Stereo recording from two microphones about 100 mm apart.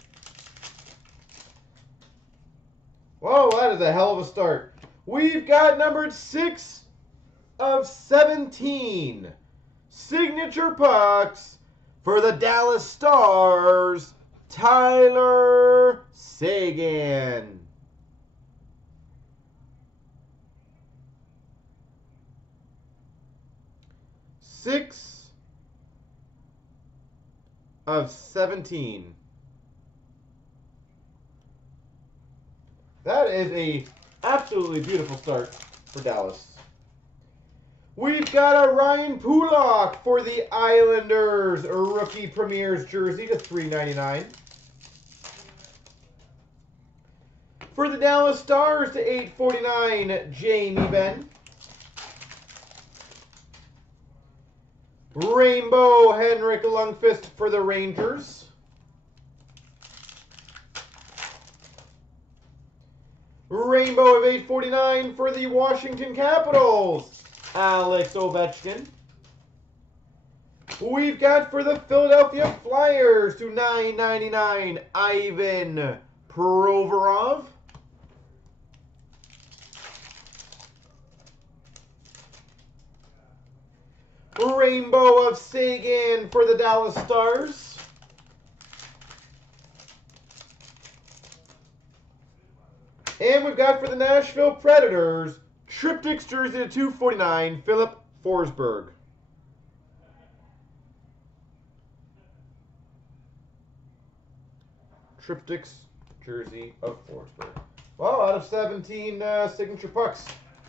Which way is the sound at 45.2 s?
25° right (ahead or behind).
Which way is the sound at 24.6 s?
35° right (ahead or behind).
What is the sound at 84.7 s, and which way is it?
Speech, 30° right (ahead or behind).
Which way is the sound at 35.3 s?
20° right (ahead or behind).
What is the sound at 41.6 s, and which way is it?
Speech, 20° right (ahead or behind).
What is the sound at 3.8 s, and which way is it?
Speech, 30° right (ahead or behind).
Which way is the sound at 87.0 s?
50° right (ahead or behind).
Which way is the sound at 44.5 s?
20° right (ahead or behind).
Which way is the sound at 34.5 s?
65° right (ahead or behind).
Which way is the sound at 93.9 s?
30° right (ahead or behind).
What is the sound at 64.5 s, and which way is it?
Speech, 15° right (ahead or behind).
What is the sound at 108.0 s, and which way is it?
Speech, 20° right (ahead or behind).